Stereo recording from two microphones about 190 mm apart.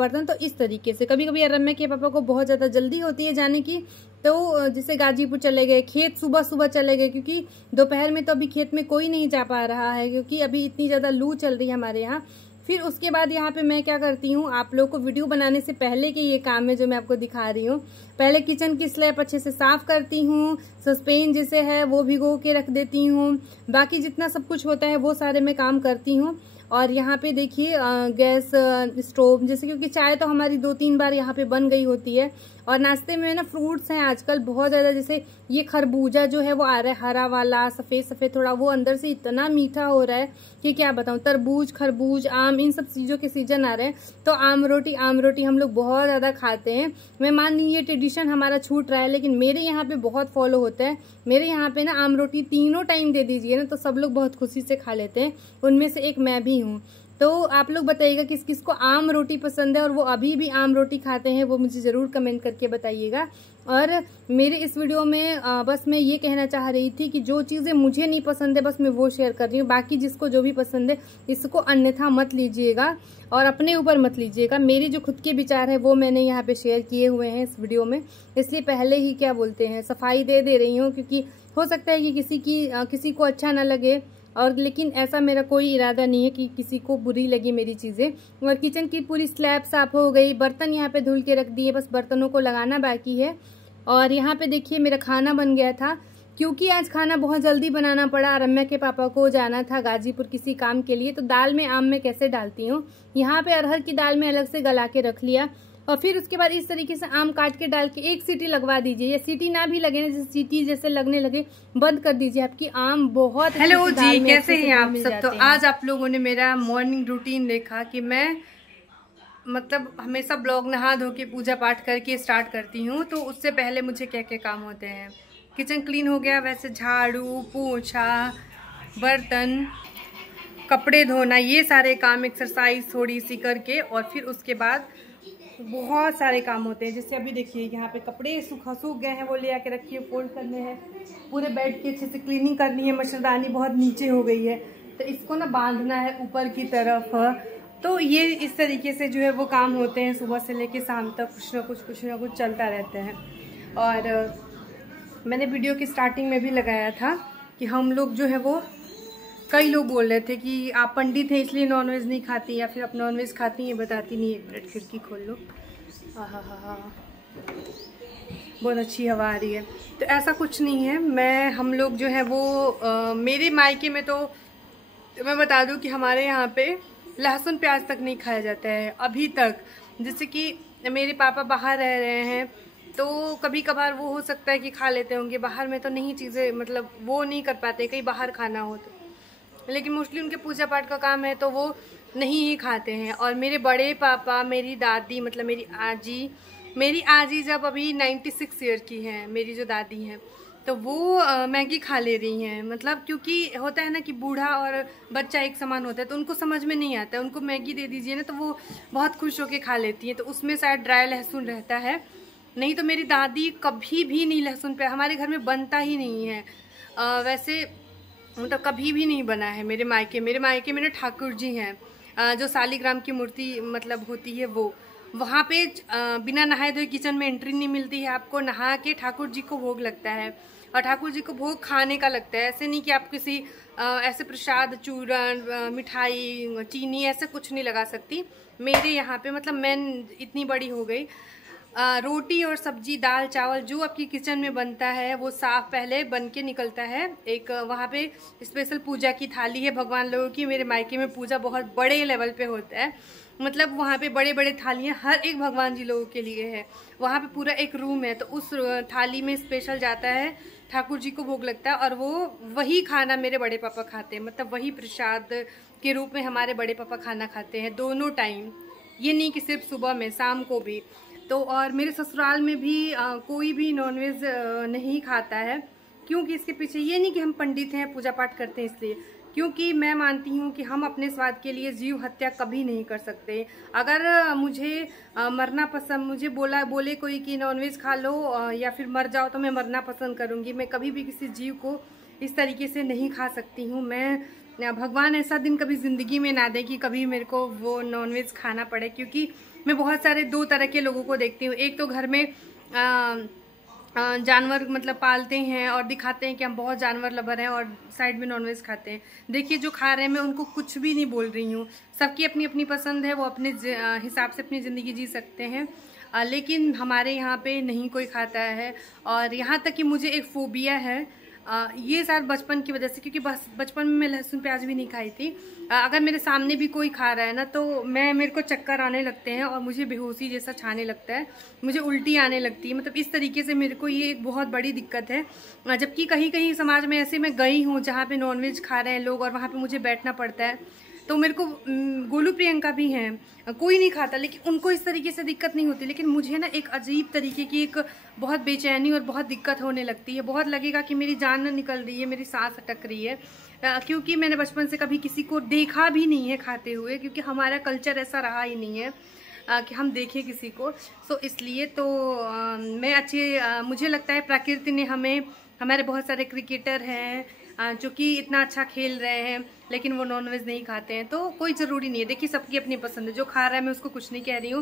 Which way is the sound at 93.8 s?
25° left (ahead or behind).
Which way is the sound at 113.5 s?
5° right (ahead or behind).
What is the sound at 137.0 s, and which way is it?
A woman's voice, 30° right (ahead or behind).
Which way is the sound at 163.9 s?
Centre (ahead or behind).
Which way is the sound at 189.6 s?
5° right (ahead or behind).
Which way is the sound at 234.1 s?
Centre (ahead or behind).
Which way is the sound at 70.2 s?
15° left (ahead or behind).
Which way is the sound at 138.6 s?
15° right (ahead or behind).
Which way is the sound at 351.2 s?
5° right (ahead or behind).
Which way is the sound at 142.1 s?
10° right (ahead or behind).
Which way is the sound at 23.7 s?
20° left (ahead or behind).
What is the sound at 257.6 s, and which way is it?
A woman's voice, centre (ahead or behind).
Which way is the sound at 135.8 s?
10° right (ahead or behind).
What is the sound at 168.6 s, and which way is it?
A woman's voice, 5° right (ahead or behind).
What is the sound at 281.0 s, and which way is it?
A woman's voice, centre (ahead or behind).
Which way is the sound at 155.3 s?
5° left (ahead or behind).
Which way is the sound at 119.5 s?
5° right (ahead or behind).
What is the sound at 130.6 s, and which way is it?
A woman's voice, 5° right (ahead or behind).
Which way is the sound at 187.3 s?
5° right (ahead or behind).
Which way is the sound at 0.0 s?
20° left (ahead or behind).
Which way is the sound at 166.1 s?
Centre (ahead or behind).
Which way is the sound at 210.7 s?
5° right (ahead or behind).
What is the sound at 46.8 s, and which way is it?
A woman's voice, 15° left (ahead or behind).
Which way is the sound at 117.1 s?
Centre (ahead or behind).